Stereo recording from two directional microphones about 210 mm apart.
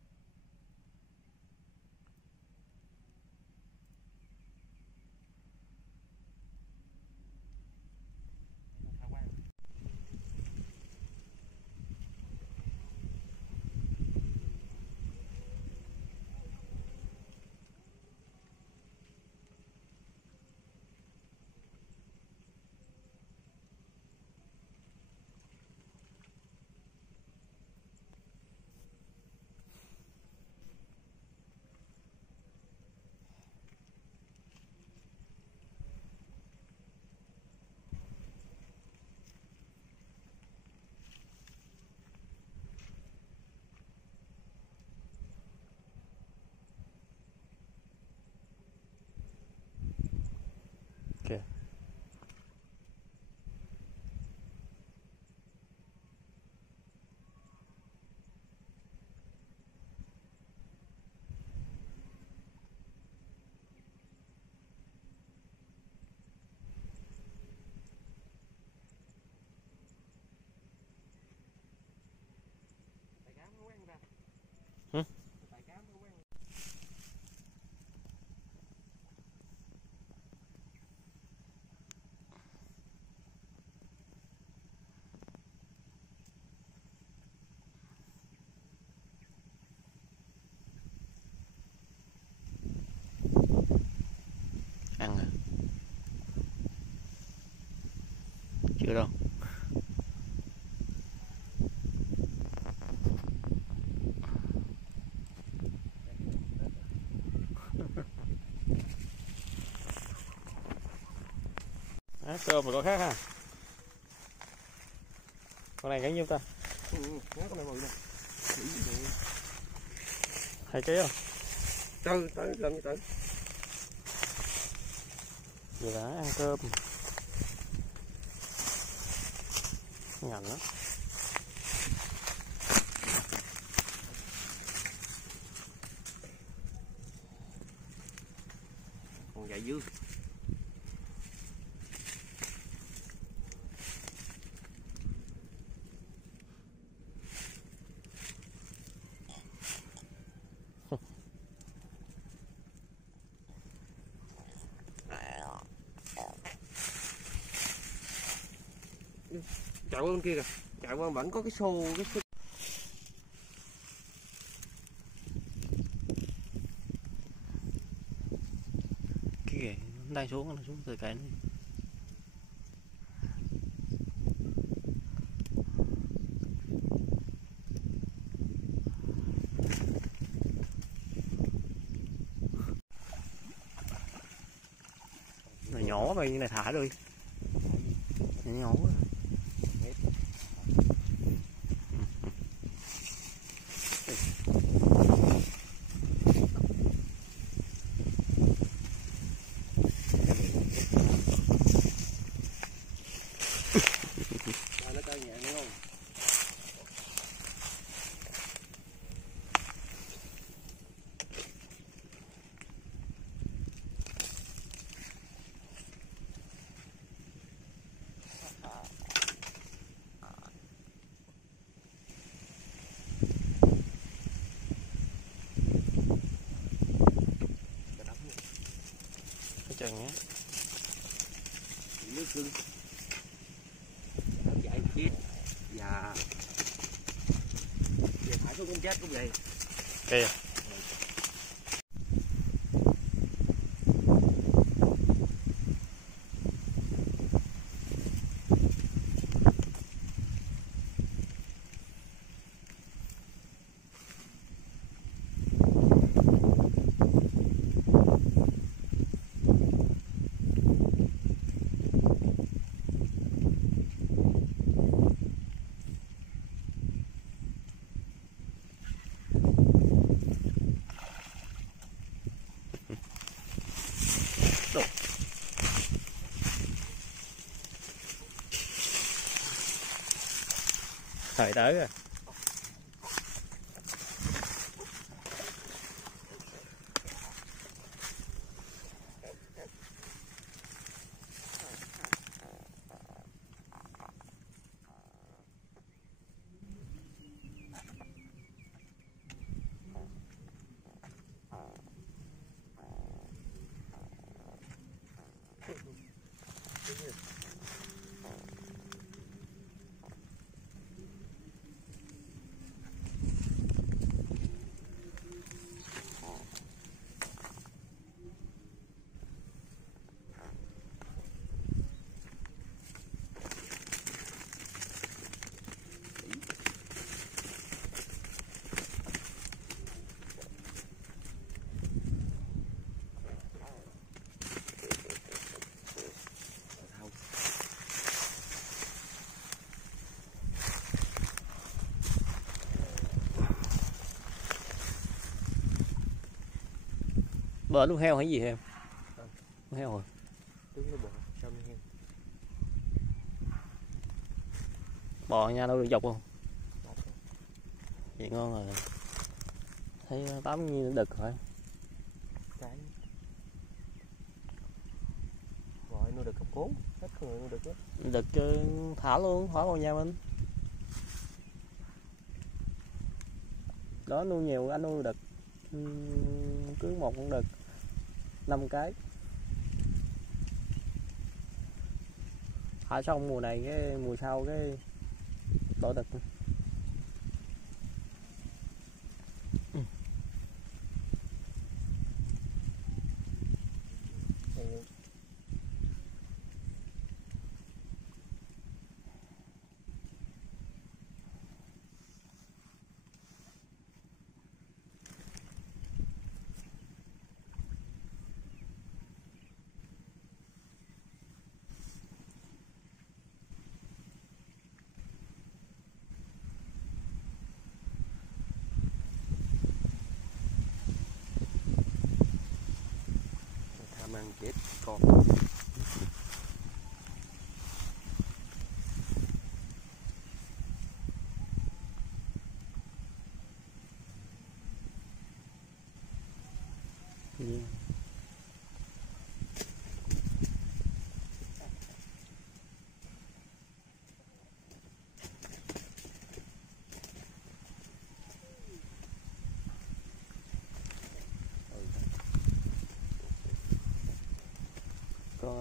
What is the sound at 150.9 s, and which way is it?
Vehicle, centre (ahead or behind).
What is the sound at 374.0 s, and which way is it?
Speech, 15° right (ahead or behind).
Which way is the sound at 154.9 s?
Centre (ahead or behind).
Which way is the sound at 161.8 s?
Centre (ahead or behind).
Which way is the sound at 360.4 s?
5° right (ahead or behind).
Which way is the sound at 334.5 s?
10° right (ahead or behind).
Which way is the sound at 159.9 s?
5° right (ahead or behind).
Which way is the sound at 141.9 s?
Centre (ahead or behind).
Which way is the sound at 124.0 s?
Centre (ahead or behind).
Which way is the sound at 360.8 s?
20° right (ahead or behind).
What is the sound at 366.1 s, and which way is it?
Speech, 10° left (ahead or behind).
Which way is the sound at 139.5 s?
5° right (ahead or behind).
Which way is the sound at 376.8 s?
15° right (ahead or behind).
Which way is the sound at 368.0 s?
20° left (ahead or behind).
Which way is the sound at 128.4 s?
15° left (ahead or behind).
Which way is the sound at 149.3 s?
Centre (ahead or behind).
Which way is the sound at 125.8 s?
10° right (ahead or behind).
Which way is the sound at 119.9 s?
5° right (ahead or behind).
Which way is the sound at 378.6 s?
15° right (ahead or behind).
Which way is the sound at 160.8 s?
10° left (ahead or behind).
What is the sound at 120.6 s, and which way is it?
Speech, centre (ahead or behind).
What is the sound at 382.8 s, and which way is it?
Speech, 5° right (ahead or behind).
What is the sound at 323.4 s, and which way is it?
Pigeon, centre (ahead or behind).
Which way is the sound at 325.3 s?
5° right (ahead or behind).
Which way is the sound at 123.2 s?
10° right (ahead or behind).